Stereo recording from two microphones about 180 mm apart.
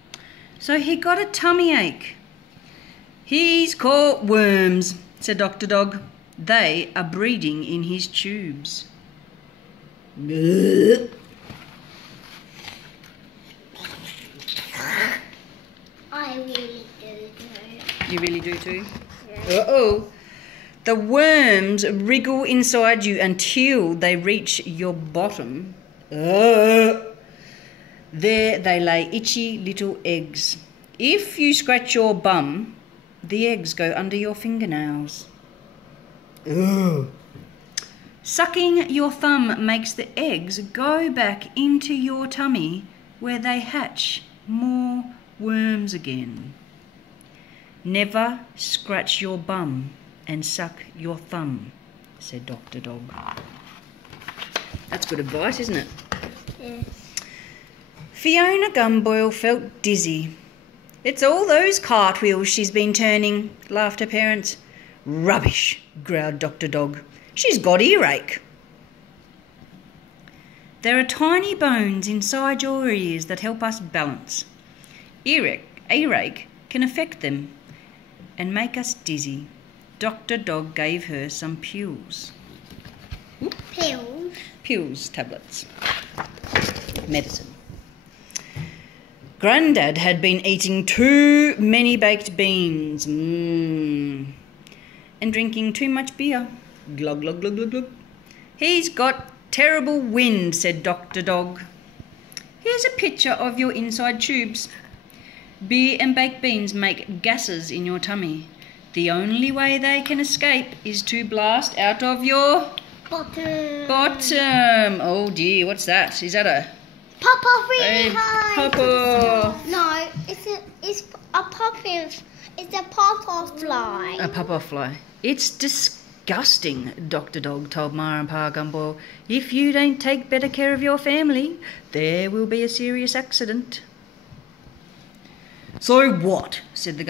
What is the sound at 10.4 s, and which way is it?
Grunt, 30° left (ahead or behind).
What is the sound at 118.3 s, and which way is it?
Speech, 5° left (ahead or behind).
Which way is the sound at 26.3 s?
45° right (ahead or behind).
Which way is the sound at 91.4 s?
Centre (ahead or behind).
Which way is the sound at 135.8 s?
Centre (ahead or behind).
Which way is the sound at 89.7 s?
40° right (ahead or behind).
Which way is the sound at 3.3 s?
Centre (ahead or behind).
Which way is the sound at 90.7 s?
Centre (ahead or behind).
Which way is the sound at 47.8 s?
5° right (ahead or behind).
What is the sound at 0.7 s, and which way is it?
Speech, centre (ahead or behind).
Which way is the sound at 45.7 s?
5° left (ahead or behind).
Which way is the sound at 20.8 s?
Centre (ahead or behind).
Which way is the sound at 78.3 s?
Centre (ahead or behind).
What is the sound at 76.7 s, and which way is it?
Speech, centre (ahead or behind).